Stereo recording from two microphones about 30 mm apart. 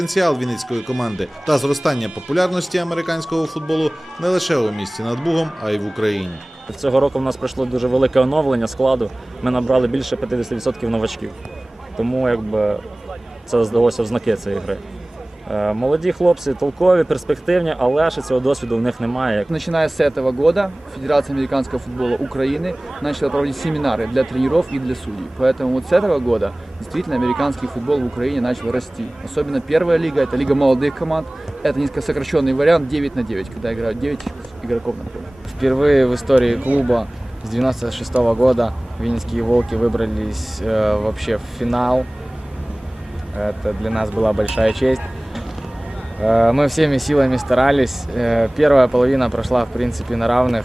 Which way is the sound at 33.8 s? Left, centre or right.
Centre.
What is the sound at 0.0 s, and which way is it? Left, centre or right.
Speech, centre.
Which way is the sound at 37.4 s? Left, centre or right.
Centre.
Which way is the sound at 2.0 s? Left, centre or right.
Centre.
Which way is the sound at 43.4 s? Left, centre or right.
Centre.